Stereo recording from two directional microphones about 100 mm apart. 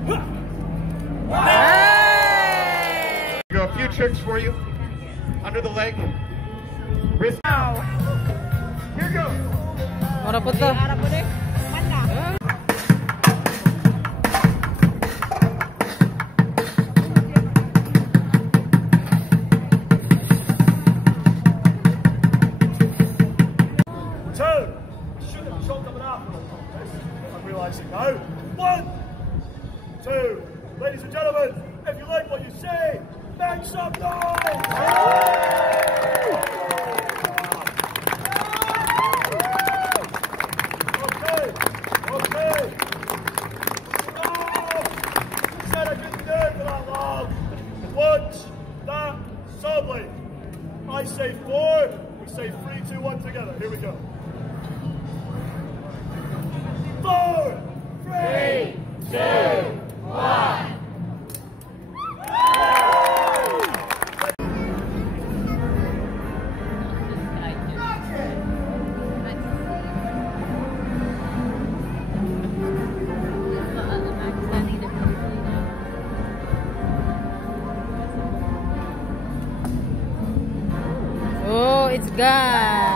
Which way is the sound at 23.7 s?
Centre (ahead or behind).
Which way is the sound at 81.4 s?
15° left (ahead or behind).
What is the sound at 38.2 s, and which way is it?
Run, 10° left (ahead or behind).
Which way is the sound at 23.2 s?
15° right (ahead or behind).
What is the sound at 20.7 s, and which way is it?
Music, 15° right (ahead or behind).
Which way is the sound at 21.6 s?
5° right (ahead or behind).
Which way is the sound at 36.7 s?
10° left (ahead or behind).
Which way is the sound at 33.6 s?
10° left (ahead or behind).